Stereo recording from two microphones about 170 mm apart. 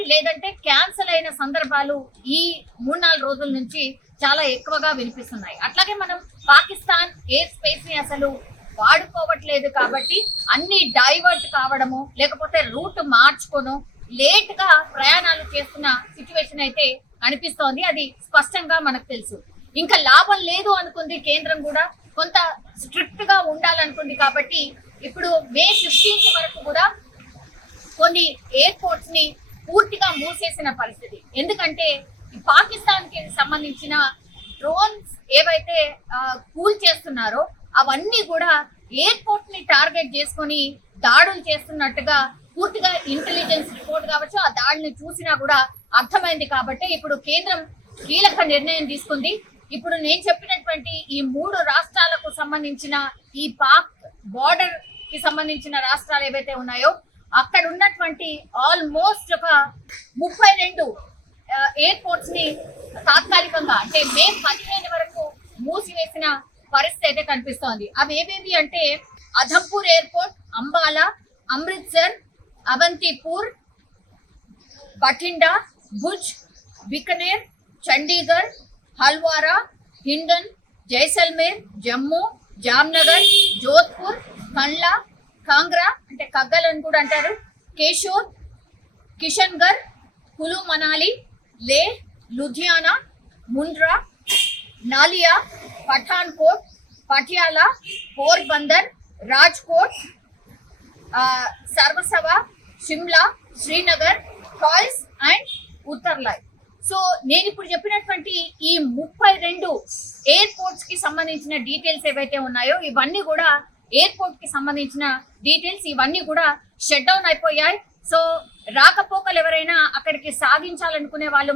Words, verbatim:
లేదంటే క్యాన్సిల్ అయిన సందర్భాలు ఈ మూడు నాలుగు రోజుల నుంచి చాలా ఎక్కువగా వినిపిస్తున్నాయి. అట్లాగే మనం పాకిస్తాన్ ఎయిర్ స్పేస్ ని అసలు వాడుకోవట్లేదు కాబట్టి అన్ని డైవర్ట్ కావడము, లేకపోతే రూట్ మార్చుకోను లేట్ గా ప్రయాణాలు చేస్తున్న సిచ్యువేషన్ అయితే కనిపిస్తోంది. అది స్పష్టంగా మనకు తెలుసు. ఇంకా లాభం లేదు అనుకుంది కేంద్రం కూడా, కొంత స్ట్రిక్ట్ గా ఉండాలనుకుంది. కాబట్టి ఇప్పుడు మే ఫిఫ్టీన్త్ వరకు కూడా కొన్ని ఎయిర్పోర్ట్స్ ని పూర్తిగా మూసేసిన పరిస్థితి. ఎందుకంటే పాకిస్తాన్ కి సంబంధించిన డ్రోన్స్ ఏవైతే కూల్ చేస్తున్నారో అవన్నీ కూడా ఎయిర్పోర్ట్ ని టార్గెట్ చేసుకొని దాడులు చేస్తున్నట్టుగా పూర్తిగా ఇంటెలిజెన్స్ రిపోర్ట్ కావచ్చు, ఆ దాడిని చూసినా కూడా అర్థమైంది. కాబట్టి ఇప్పుడు కేంద్రం కీలక నిర్ణయం తీసుకుంది. ఇప్పుడు నేను చెప్పినటువంటి ఈ మూడు రాష్ట్రాలకు సంబంధించిన ఈ పాక్ బార్డర్ కి సంబంధించిన రాష్ట్రాలు ఏవైతే ఉన్నాయో అక్కడ ఉన్నటువంటి ఆల్మోస్ట్ ఒక ముప్పై రెండు ఎయిర్పోర్ట్స్ ని తాత్కాలికంగా అంటే మే పదిహేను వరకు మూసివేసిన పరిస్థితి అయితే కనిపిస్తోంది. అవి ఏవేవి అంటే అధంపూర్ ఎయిర్పోర్ట్, అంబాలా, అమృత్సర్, అవంతిపూర్, బఠిండా, భుజ్, బికనేర్, చండీగఢ్, హల్వారా, హిండన్, జైసల్మేర్, జమ్మూ, జామ్నగర్, జోధ్పూర్, కండ్లా, కాంగ్రా అంటే కగ్గల్ అని కూడా అంటారు, కేషోర్, కిషన్గర్, కులు మనాలి, లే, Ludhiana, ముండ్రా, Naliya, Pathankot, Patiala, Porbandar, Rajkot, సర్వసవా, Shimla, Srinagar, guys and Uttarlai. So నేను ఇప్పుడు చెప్పినటువంటి ఈ ముప్పై రెండు ఎయిర్పోర్ట్స్ కి సంబంధించిన డీటెయిల్స్ ఏవైతే ఉన్నాయో ఇవన్నీ కూడా ఎయిర్పోర్ట్ కి సంబంధించిన డీటెయిల్స్ ఇవన్నీ కూడా షట్ డౌన్ అయిపోయాయి. సో రాకపోకలు ఎవరైనా అక్కడికి సాగించాలనుకునే వాళ్ళు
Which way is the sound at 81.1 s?
Centre (ahead or behind).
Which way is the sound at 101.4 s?
5° left (ahead or behind).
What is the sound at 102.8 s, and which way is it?
A woman's voice, 5° left (ahead or behind).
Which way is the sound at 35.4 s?
5° left (ahead or behind).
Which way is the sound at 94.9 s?
5° left (ahead or behind).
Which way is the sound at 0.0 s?
5° left (ahead or behind).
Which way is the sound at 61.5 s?
10° left (ahead or behind).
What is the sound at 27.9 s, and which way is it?
A woman's voice, 10° left (ahead or behind).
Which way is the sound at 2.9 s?
10° left (ahead or behind).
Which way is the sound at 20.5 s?
5° left (ahead or behind).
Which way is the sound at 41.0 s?
5° left (ahead or behind).